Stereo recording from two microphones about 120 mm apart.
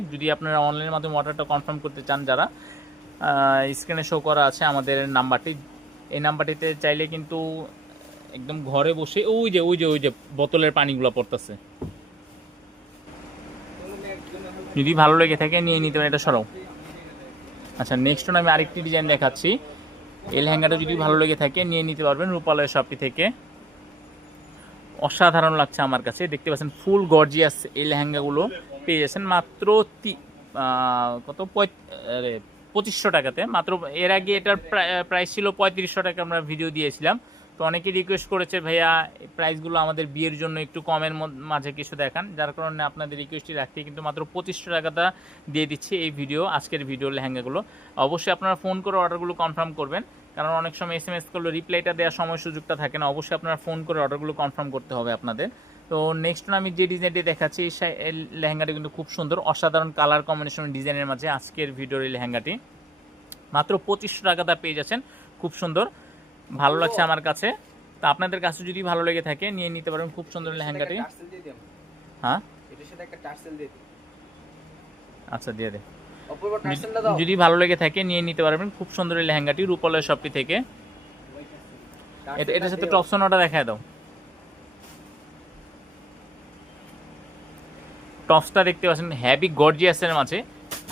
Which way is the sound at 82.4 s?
30° right (ahead or behind).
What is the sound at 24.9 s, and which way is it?
A man's voice, 15° right (ahead or behind).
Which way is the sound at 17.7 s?
30° right (ahead or behind).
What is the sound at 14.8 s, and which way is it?
Speech, 15° right (ahead or behind).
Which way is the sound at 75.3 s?
20° right (ahead or behind).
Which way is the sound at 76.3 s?
10° right (ahead or behind).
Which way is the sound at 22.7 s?
25° right (ahead or behind).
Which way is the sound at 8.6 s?
55° right (ahead or behind).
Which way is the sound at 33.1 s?
20° right (ahead or behind).